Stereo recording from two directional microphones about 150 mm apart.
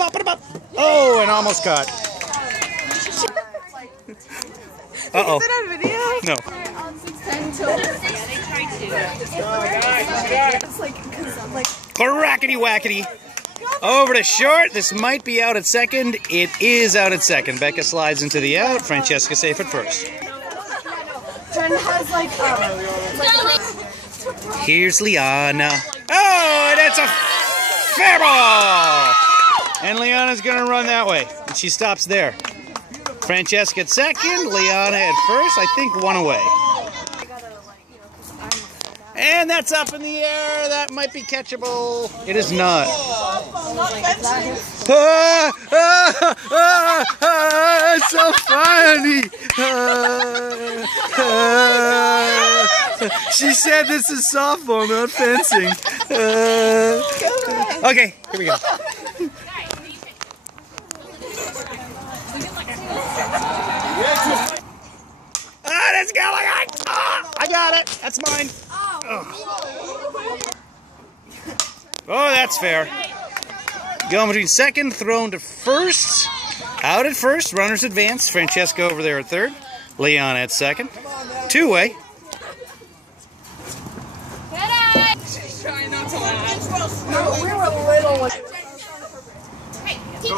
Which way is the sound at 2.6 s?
35° right (ahead or behind).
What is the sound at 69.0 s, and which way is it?
Speech, 5° right (ahead or behind).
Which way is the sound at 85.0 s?
35° right (ahead or behind).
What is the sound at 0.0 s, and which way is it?
Speech, 30° right (ahead or behind).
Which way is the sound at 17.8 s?
10° right (ahead or behind).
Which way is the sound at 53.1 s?
30° left (ahead or behind).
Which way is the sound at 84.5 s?
35° right (ahead or behind).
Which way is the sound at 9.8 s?
30° right (ahead or behind).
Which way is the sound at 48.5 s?
10° left (ahead or behind).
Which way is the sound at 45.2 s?
5° right (ahead or behind).